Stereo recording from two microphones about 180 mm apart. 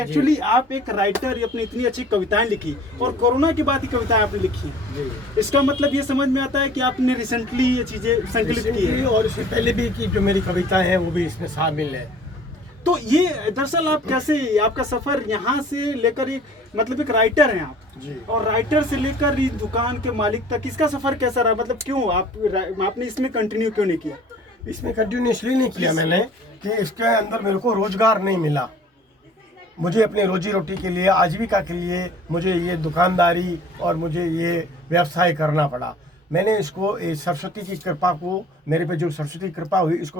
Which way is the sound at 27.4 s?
20° right (ahead or behind).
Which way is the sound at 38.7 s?
20° right (ahead or behind).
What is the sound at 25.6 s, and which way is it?
A man's voice, 20° right (ahead or behind).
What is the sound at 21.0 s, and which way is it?
A man's voice, 25° right (ahead or behind).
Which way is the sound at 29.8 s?
20° right (ahead or behind).